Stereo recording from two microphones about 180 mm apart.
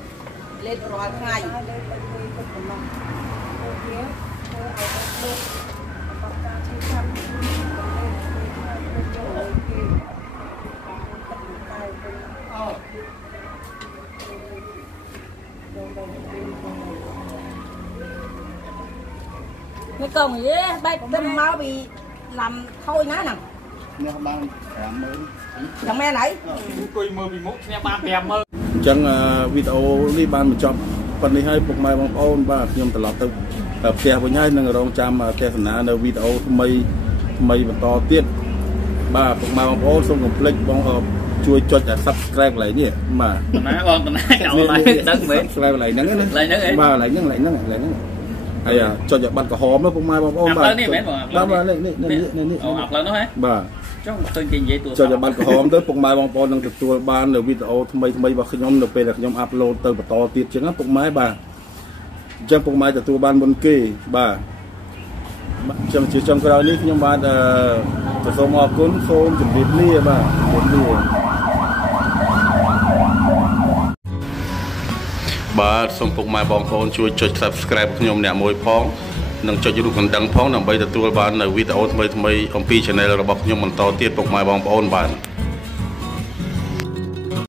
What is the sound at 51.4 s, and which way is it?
Speech, 25° right (ahead or behind).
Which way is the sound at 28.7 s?
25° right (ahead or behind).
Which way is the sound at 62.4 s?
25° right (ahead or behind).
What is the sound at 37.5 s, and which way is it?
Speech, 25° right (ahead or behind).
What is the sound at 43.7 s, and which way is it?
Speech, 5° left (ahead or behind).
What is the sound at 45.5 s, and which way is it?
A man's voice, 35° right (ahead or behind).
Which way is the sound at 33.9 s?
25° right (ahead or behind).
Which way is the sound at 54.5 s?
5° left (ahead or behind).